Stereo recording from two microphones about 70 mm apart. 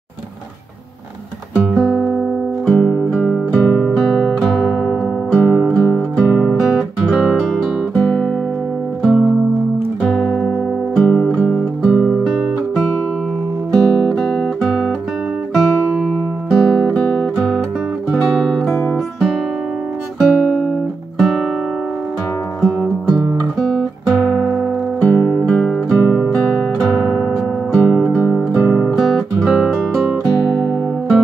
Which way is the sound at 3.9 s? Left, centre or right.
Centre.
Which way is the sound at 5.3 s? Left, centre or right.
Right.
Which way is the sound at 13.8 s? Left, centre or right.
Centre.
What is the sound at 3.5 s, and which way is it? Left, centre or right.
Music, right.